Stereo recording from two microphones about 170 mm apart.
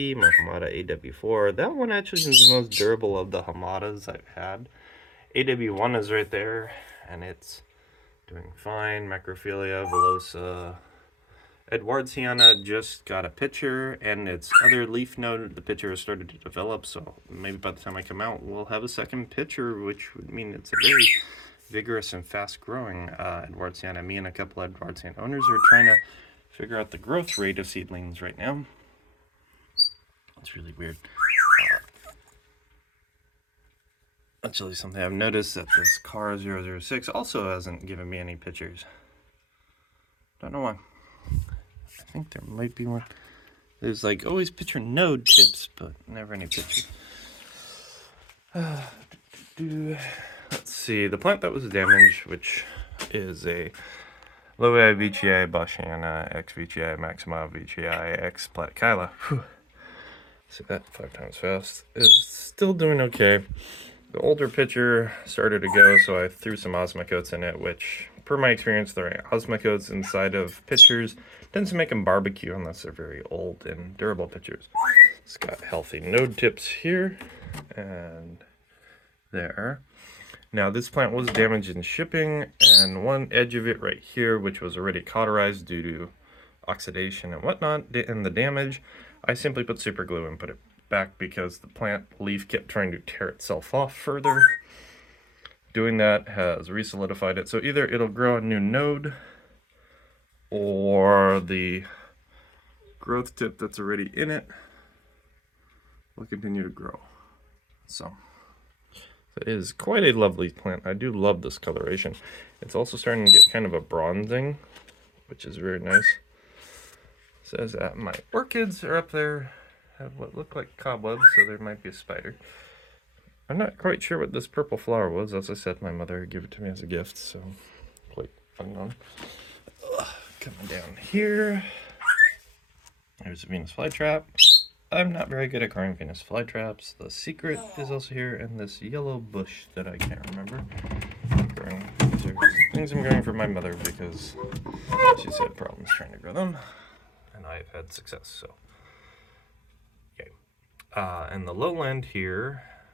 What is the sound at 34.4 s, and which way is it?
Speech, 30° right (ahead or behind).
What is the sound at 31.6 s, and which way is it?
Alarm clock, 25° right (ahead or behind).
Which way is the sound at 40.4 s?
15° right (ahead or behind).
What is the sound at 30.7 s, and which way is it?
Speech, 25° right (ahead or behind).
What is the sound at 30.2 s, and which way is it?
Cash register, 35° right (ahead or behind).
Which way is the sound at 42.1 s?
20° right (ahead or behind).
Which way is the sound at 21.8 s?
20° right (ahead or behind).